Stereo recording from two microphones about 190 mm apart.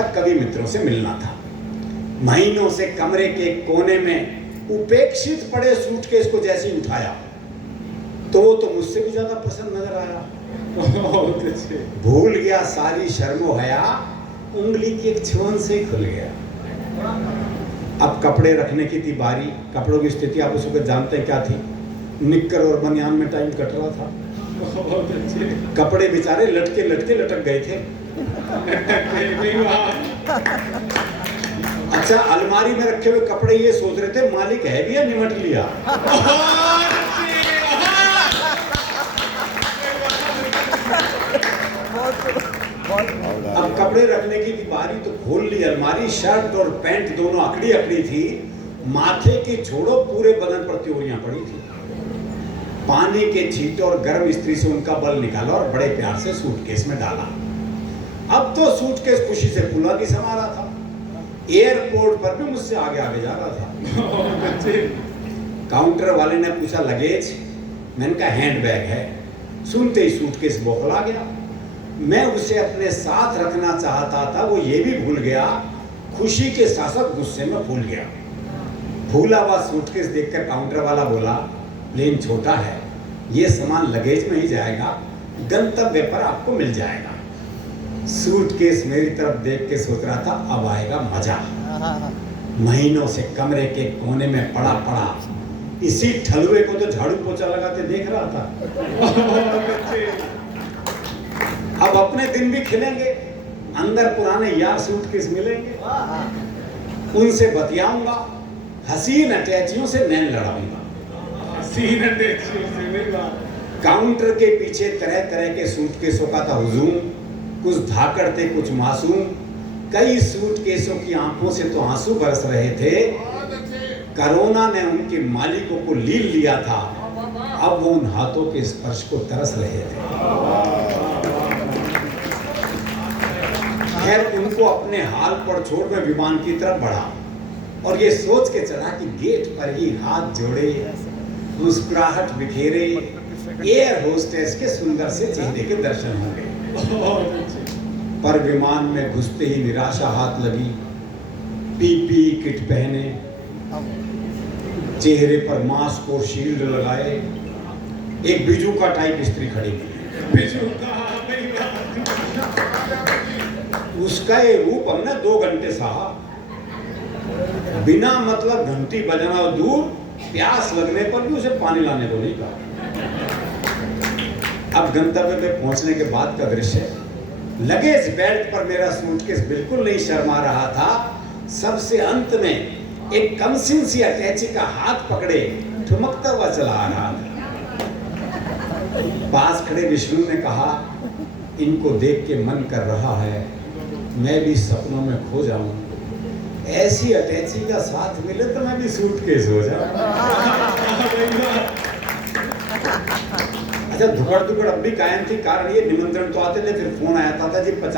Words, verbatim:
कवि मित्रों से मिलना था। महीनों से कमरे के कोने में उपेक्षित पड़े सूटकेस को जैसे ही उठाया तो वो तो मुझसे भी ज्यादा पसंद नजर आया। भूल गया सारी शर्मो हया, उंगली की एक छुअन से खुल गया। अब कपड़े रखने की थी बारी। कपड़ों की स्थिति आप उस वक्त जानते हैं क्या थी, निक्कर और बनियान में टाइम कट रहा था। कपड़े बेचारे लटके लटके लटक गए थे। अच्छा, अलमारी में रखे हुए कपड़े ये सोच रहे थे मालिक है भी या निमट लिया। अब कपड़े रखने की बारी तो खोल ली अलमारी। शर्ट और पैंट दोनों अकड़ी अकड़ी थी, माथे की छोड़ो पूरे बदन पर त्योरियां पड़ी थी। पानी के छींटे और गर्म इस्त्री से उनका बल निकाला और बड़े प्यार से सूटकेस में डाला। अब तो सूटकेस खुशी से फूला की समा रहा था। एयरपोर्ट पर भी मुझसे आगे आगे जा रहा था। काउंटर वाले ने पूछा लगेज, मैंने कहा हैंड बैग है। सुनते ही सूटकेस बौखला गया। मैं उसे अपने साथ रखना चाहता था, वो ये भी भूल गया। खुशी के साथ साथ गुस्से में फूल गया। फूला हुआ सूटकेस देखकर काउंटर वाला बोला, प्लेन छोटा है, ये सामान लगेज में ही जाएगा, गंतव्य पर आपको मिल जाएगा। सूटकेस मेरी तरफ देख के सोच रहा था अब आएगा मजा। महीनों से कमरे के कोने में पड़ा पड़ा इसी ठलुए को तो झाड़ू पोछा लगाते देख रहा था। अब अपने दिन भी खिलेंगे, अंदर पुराने यार सूटकेस मिलेंगे, उनसे बतियाऊंगा, हसीन अटैचियों से नैन लड़ाऊंगा। हसीन अटैचियों से मेरी बात। काउंटर के पीछे तरह तरह के सूटकेसों का था हुजूम। कुछ धाकड़ थे, कुछ मासूम। कई सूटकेसों की आंखों से तो आंसू बरस रहे थे। कोरोना ने उनके मालिकों को लील लिया था, अब वो उन हाथों के स्पर्श को तरस रहे थे। खैर, उनको अपने हाल पर छोड़ मैं विमान की तरफ बढ़ा और ये सोच के चढ़ा कि गेट पर ही हाथ जोड़े, मुस्कुराहट बिखेरे, एयर होस्टेस के सुंदर से चेहरे के दर्शन होंगे। पर विमान में घुसते ही निराशा हाथ लगी। पीपी किट पहने, चेहरे पर मास्क और शील्ड लगाए, एक बिजू का टाइप स्त्री खड़ी बिजू का उसका ये रूप हमने दो घंटे सहा। बिना मतलब घंटी बजाना दूर, प्यास लगने पर भी उसे पानी लाने को नहीं कहा। अब गंतव्य पे पहुंचने के बाद का दृश्य, लगेज बेल्ट पर मेरा सूटकेस बिल्कुल नहीं शर्मा रहा था। सबसे अंत में एक कमसिन सी अटैची का हाथ पकड़े ठुमकता हुआ चला आ रहा था। पास खड़े विष्णु ने कहा, इनको देख के मन कर रहा है मैं भी सपनों में खो जाऊं, ऐसी अटैची का साथ मिले तो मैं भी सूटकेस हो जाऊं। अच्छा, धुकड़ धुकड़ अब भी कायम थी। कारण ये निमंत्रण तो आते थे, फिर फोन आया था जी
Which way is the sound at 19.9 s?
65° right (ahead or behind).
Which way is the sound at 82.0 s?
65° right (ahead or behind).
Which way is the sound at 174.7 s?
65° right (ahead or behind).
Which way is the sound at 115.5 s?
65° right (ahead or behind).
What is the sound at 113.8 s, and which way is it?
A man's voice, 65° right (ahead or behind).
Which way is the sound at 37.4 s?
65° right (ahead or behind).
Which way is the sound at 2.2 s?
65° right (ahead or behind).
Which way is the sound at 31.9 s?
65° right (ahead or behind).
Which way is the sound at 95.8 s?
65° right (ahead or behind).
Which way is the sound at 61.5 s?
65° right (ahead or behind).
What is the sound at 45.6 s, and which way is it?
A man's voice, 65° right (ahead or behind).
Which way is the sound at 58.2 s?
65° right (ahead or behind).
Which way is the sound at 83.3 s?
65° right (ahead or behind).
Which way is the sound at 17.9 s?
65° right (ahead or behind).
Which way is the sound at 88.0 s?
60° right (ahead or behind).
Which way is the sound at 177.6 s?
65° right (ahead or behind).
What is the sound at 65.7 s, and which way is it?
A man's voice, 60° right (ahead or behind).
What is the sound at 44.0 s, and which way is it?
A man's voice, 65° right (ahead or behind).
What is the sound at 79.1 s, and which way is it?
A man's voice, 60° right (ahead or behind).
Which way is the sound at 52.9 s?
60° right (ahead or behind).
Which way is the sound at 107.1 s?
60° right (ahead or behind).